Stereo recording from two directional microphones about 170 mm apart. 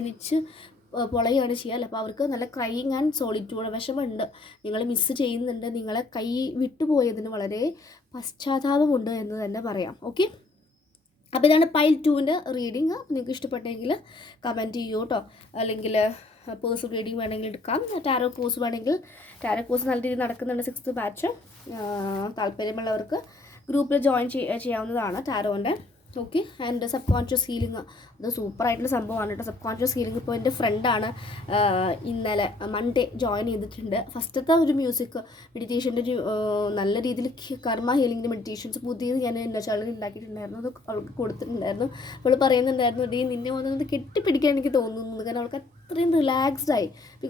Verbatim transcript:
Which പൊളയാണ് ചെയ്യുക. അപ്പോൾ അവർക്ക് നല്ല ക്രൈയിങ് ആൻഡ് സോളിറ്റ്യൂഡ്, വിഷമമുണ്ട്, നിങ്ങൾ മിസ്സ് ചെയ്യുന്നുണ്ട്, നിങ്ങളെ കൈ വിട്ടുപോയതിന് വളരെ പശ്ചാത്താപമുണ്ട് എന്ന് തന്നെ പറയാം. ഓക്കെ, അപ്പോൾ ഇതാണ് പൈൽ ടുവിൻ്റെ റീഡിങ്. നിങ്ങൾക്ക് ഇഷ്ടപ്പെട്ടെങ്കിൽ കമൻറ്റ് ചെയ്യൂ കേട്ടോ. അല്ലെങ്കിൽ പേഴ്സണൽ റീഡിങ് വേണമെങ്കിൽ എടുക്കാം. ടാരോ കോഴ്സ് വേണമെങ്കിൽ, ടാരോ കോഴ്സ് നല്ല രീതിയിൽ നടക്കുന്നുണ്ട്, സിക്സ്ത് ബാച്ച്. താല്പര്യമുള്ളവർക്ക് ഗ്രൂപ്പിൽ ജോയിൻ ചെയ്യാവുന്നതാണ് ടാരോൻ്റെ. Okay, and sub conscious healing അത് സൂപ്പറായിട്ടുള്ള സംഭവമാണ് കേട്ടോ. സബ് കോൺഷ്യസ് ഹീലിംഗ് ഇപ്പോൾ എൻ്റെ ഫ്രണ്ടാണ് ഇന്നലെ മൺഡേ ജോയിൻ ചെയ്തിട്ടുണ്ട്. ഫസ്റ്റത്തെ ഒരു മ്യൂസിക് മെഡിറ്റേഷൻ്റെ ഒരു നല്ല രീതിയിൽ കർമ്മ ഹീലിംഗിൻ്റെ മെഡിറ്റേഷൻസ് പുതിയത് ഞാൻ എൻ്റെ ചാനലിൽ ഉണ്ടാക്കിയിട്ടുണ്ടായിരുന്നു, അത് അവൾക്ക് കൊടുത്തിട്ടുണ്ടായിരുന്നു. അവൾ പറയുന്നുണ്ടായിരുന്നു, ഡേ നിന്നെ വന്നത് കെട്ടിപ്പിടിക്കാൻ എനിക്ക് തോന്നുന്നു, കാരണം അവൾക്ക് അത്രയും റിലാക്സ്ഡ് ആയി.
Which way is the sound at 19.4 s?
5° left (ahead or behind).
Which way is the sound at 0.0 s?
40° left (ahead or behind).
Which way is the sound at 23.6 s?
10° left (ahead or behind).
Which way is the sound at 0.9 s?
25° left (ahead or behind).